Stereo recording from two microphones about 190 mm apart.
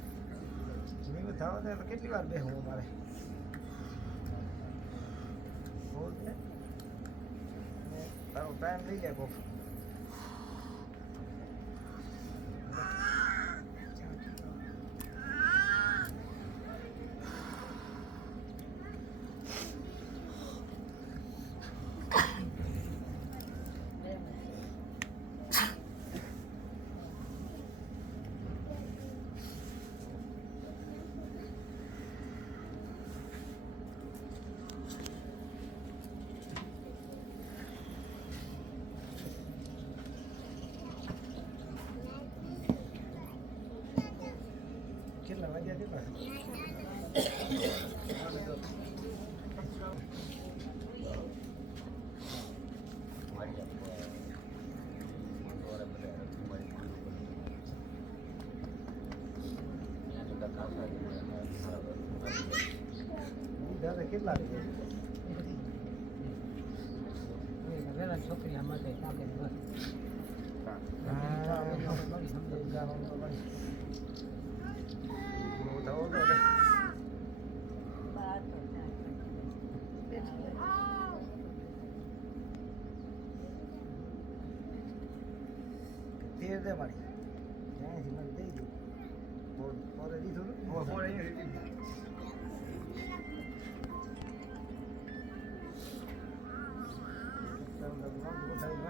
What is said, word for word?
ધીમે થવા દે તો કેટલી વાર બેહું અમારે બોલ દે તારો ટાઈમ લઈ લે કોક કેટલા વાગ્યા કેટલા કેટલા છોકરી આમાં તેર દે મારી ત્યાંથી મને દઈ દઉં પોરે દીધું પોરે અહીંયા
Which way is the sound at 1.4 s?
5° left (ahead or behind).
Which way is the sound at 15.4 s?
50° left (ahead or behind).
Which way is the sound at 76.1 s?
55° left (ahead or behind).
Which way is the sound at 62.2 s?
70° left (ahead or behind).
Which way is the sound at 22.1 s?
45° left (ahead or behind).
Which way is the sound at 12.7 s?
55° left (ahead or behind).